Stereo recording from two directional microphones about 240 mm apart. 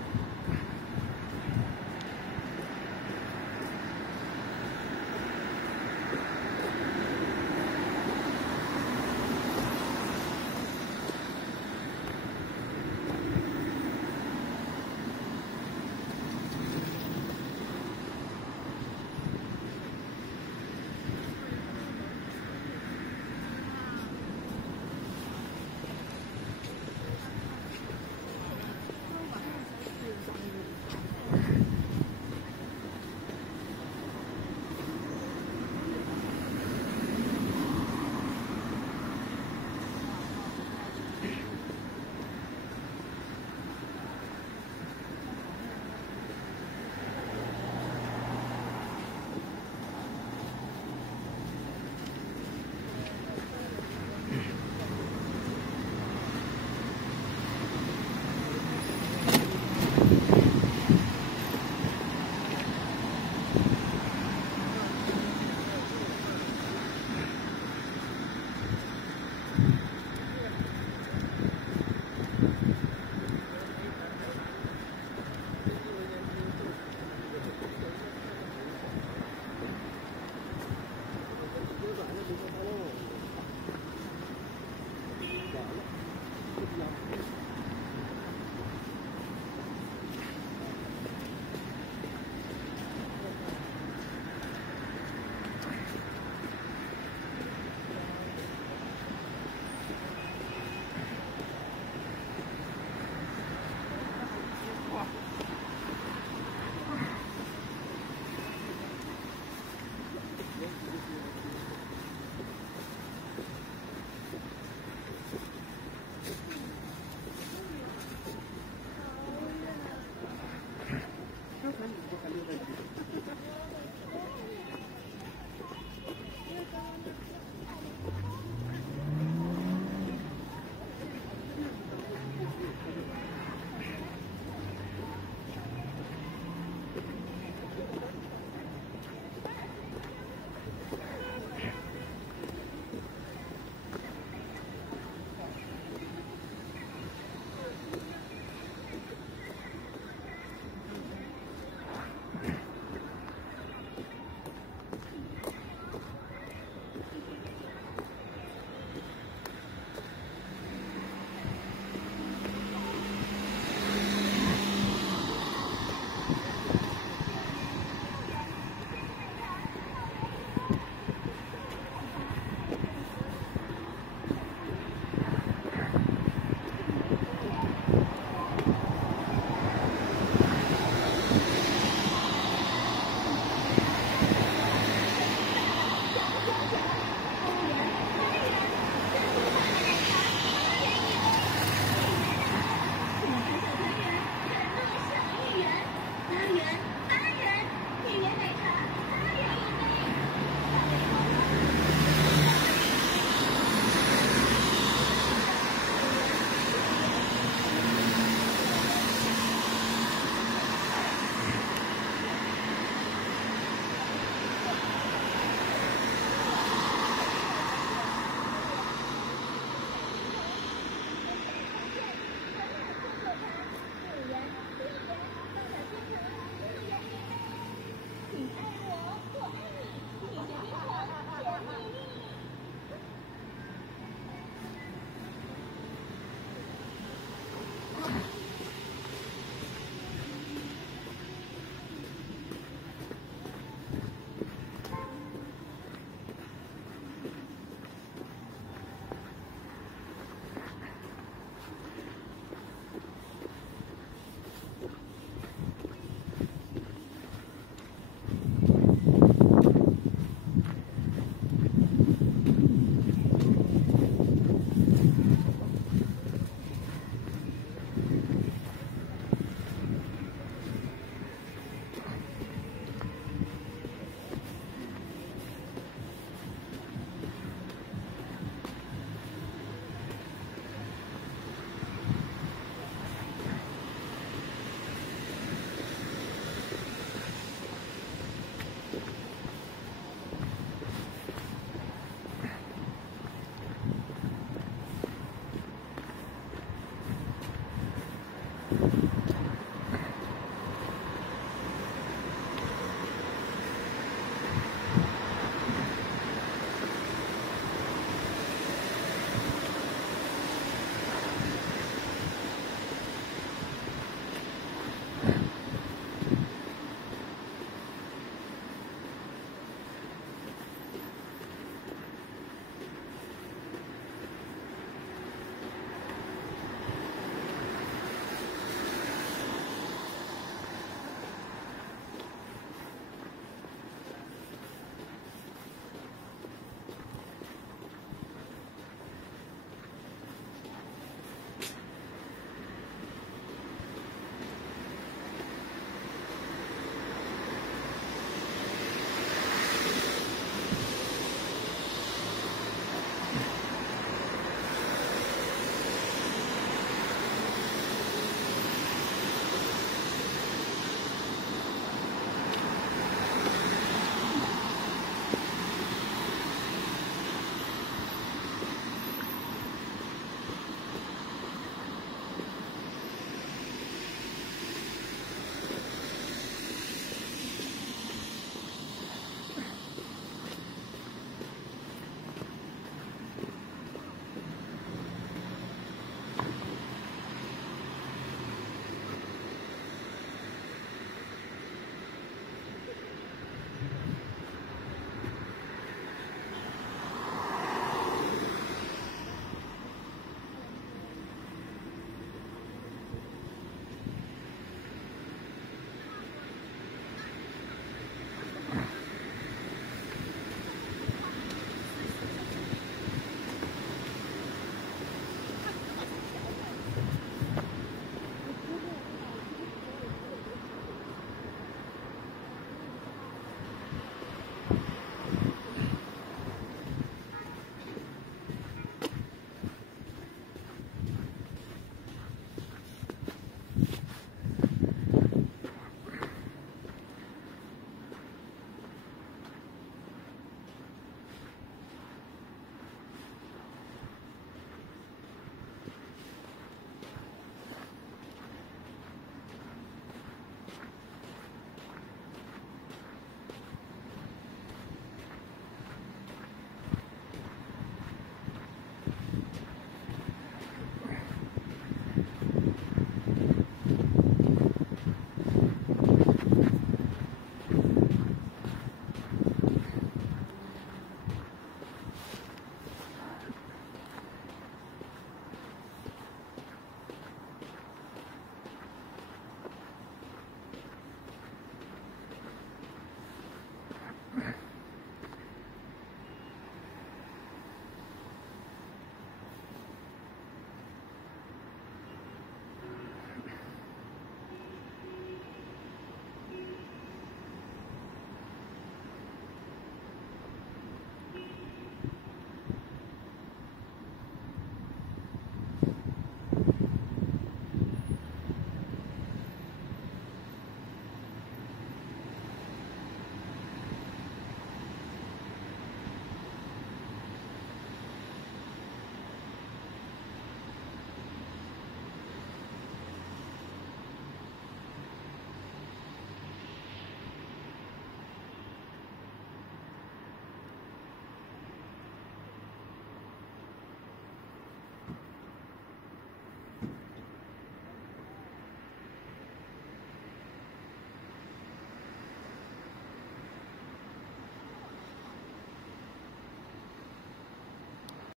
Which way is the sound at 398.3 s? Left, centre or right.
Left.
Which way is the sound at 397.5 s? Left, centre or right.
Centre.